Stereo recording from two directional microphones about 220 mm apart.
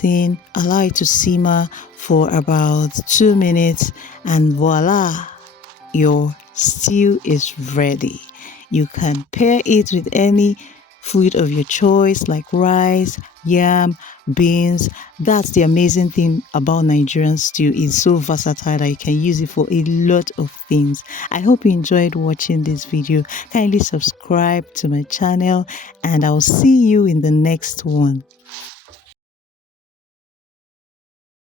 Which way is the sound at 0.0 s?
40° left (ahead or behind).